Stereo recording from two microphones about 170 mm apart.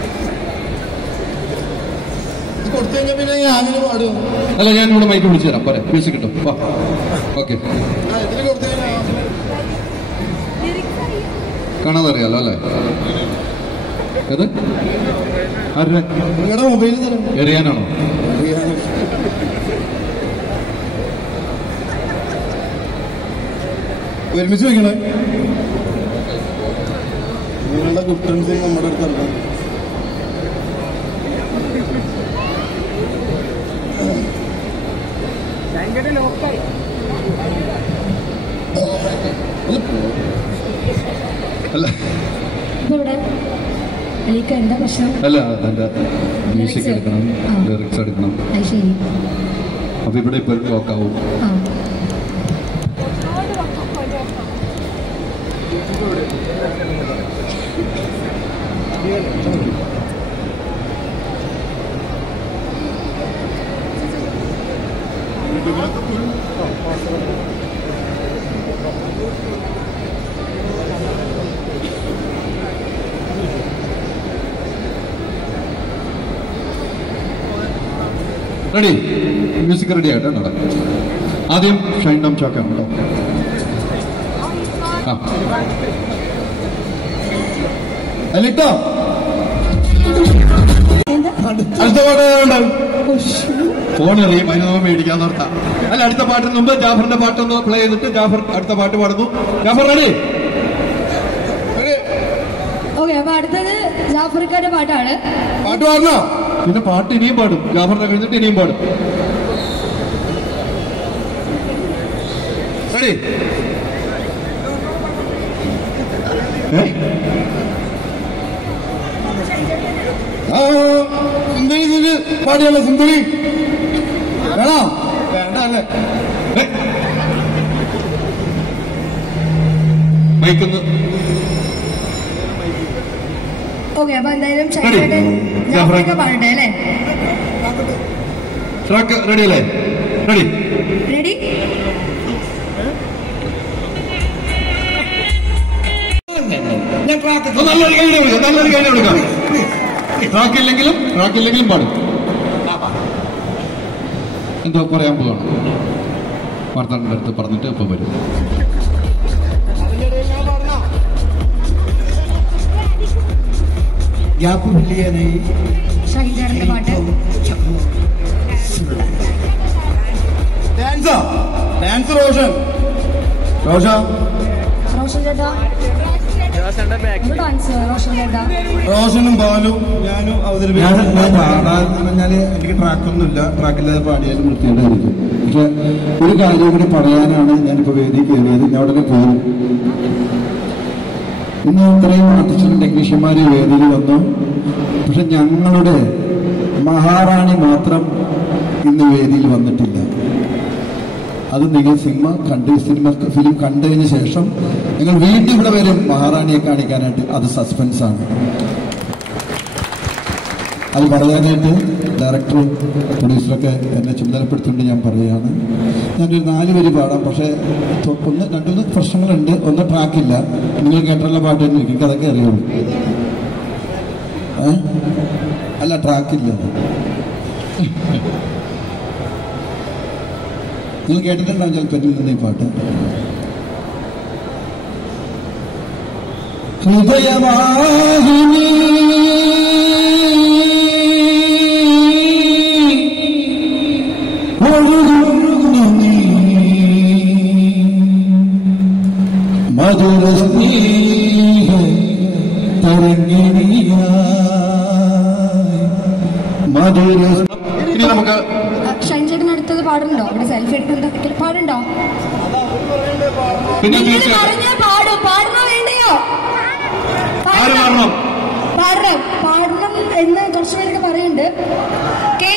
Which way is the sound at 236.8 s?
30° left (ahead or behind).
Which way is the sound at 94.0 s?
30° left (ahead or behind).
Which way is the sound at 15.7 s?
30° left (ahead or behind).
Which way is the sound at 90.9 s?
35° left (ahead or behind).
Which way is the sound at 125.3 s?
40° left (ahead or behind).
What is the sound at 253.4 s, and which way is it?
Music, 35° left (ahead or behind).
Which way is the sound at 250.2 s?
30° left (ahead or behind).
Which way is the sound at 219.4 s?
35° left (ahead or behind).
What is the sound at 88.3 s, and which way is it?
A man's voice, 30° left (ahead or behind).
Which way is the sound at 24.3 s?
30° left (ahead or behind).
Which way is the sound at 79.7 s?
25° left (ahead or behind).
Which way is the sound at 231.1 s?
35° left (ahead or behind).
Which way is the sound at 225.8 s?
35° left (ahead or behind).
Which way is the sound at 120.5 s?
35° left (ahead or behind).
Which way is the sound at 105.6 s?
35° left (ahead or behind).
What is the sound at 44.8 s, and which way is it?
Speech, 30° left (ahead or behind).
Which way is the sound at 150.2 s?
40° left (ahead or behind).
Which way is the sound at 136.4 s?
50° left (ahead or behind).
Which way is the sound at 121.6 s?
35° left (ahead or behind).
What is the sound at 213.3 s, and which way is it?
A man's voice, 35° left (ahead or behind).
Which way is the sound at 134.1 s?
45° left (ahead or behind).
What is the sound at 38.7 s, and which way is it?
Speech, 30° left (ahead or behind).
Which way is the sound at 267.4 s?
45° left (ahead or behind).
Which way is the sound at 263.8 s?
40° left (ahead or behind).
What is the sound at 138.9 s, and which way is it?
A man's voice, 40° left (ahead or behind).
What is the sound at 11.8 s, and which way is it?
A man's voice, 25° left (ahead or behind).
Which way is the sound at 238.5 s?
30° left (ahead or behind).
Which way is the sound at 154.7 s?
35° left (ahead or behind).